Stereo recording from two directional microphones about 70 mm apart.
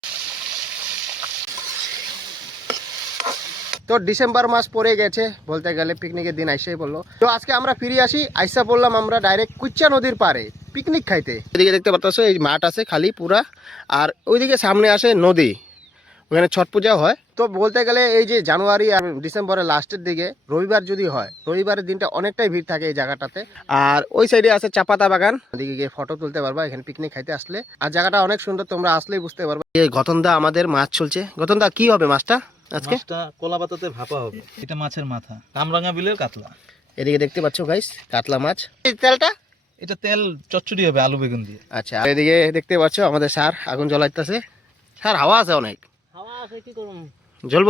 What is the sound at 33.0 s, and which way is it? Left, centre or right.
Speech, right.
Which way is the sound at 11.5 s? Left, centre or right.
Centre.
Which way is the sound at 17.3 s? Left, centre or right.
Right.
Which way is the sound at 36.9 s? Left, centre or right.
Centre.